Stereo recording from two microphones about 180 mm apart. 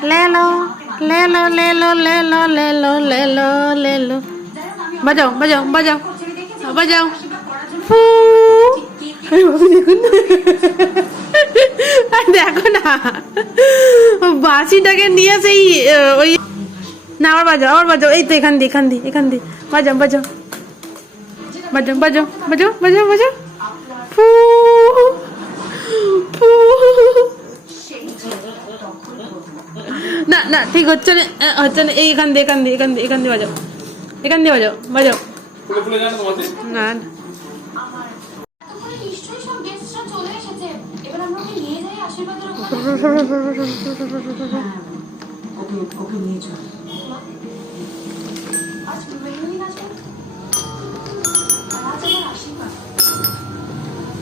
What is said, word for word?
ले लो ले लो ले लो ले लो ले लो ले लो ले लो बजाओ बजाओ बजाओ बजाओ फू দেখো না বাঁশিটাকে নিয়ে সেই ওই না আবার বাজাও আবার বাজাও এই তো এখান দিয়ে এখান দিয়ে এখান দিয়ে বাজাও বাজাও বাজাও বাজাও বাজাও বাজাও বাজাও ফু ফু না না ঠিক হচ্ছে না হচ্ছে না এইখান দিয়ে এখান দিয়ে এখান দিয়ে এখান দিয়ে বাজাও এখান দিয়ে বাজাও বাজাও না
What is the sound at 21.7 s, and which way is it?
A woman's voice, 10° right (ahead or behind).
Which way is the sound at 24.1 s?
5° left (ahead or behind).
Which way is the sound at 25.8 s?
30° right (ahead or behind).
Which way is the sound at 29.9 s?
15° right (ahead or behind).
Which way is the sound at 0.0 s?
15° right (ahead or behind).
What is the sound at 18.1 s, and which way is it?
A woman's voice, 10° right (ahead or behind).